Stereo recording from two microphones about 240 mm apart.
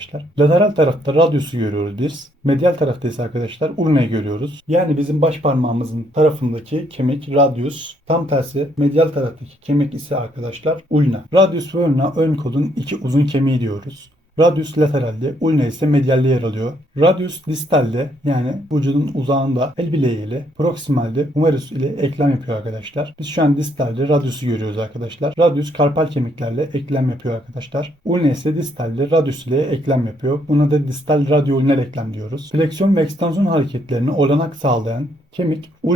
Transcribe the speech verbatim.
Lateral tarafta radyusu görüyoruz biz. Medial tarafta ise arkadaşlar ulnayı görüyoruz. Yani bizim baş parmağımızın tarafındaki kemik radyus. Tam tersi medial taraftaki kemik ise arkadaşlar ulna. Radyus ve ulna ön kolun iki uzun kemiği diyoruz. Radyus lateralde, ulna ise medialde yer alıyor. Radyus distalde yani vücudun uzağında el bileğiyle, proksimalde humerus ile eklem yapıyor arkadaşlar. Biz şu an distalde radyusu görüyoruz arkadaşlar. Radyus karpal kemiklerle eklem yapıyor arkadaşlar. Ulna ise distalde radyus ile eklem yapıyor. Buna da distal radyoulnar eklem diyoruz. Fleksiyon ve ekstansiyon hareketlerine olanak sağlayan kemik ulna.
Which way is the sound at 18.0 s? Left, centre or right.
Centre.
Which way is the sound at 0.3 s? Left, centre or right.
Right.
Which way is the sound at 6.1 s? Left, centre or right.
Right.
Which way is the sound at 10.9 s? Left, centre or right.
Centre.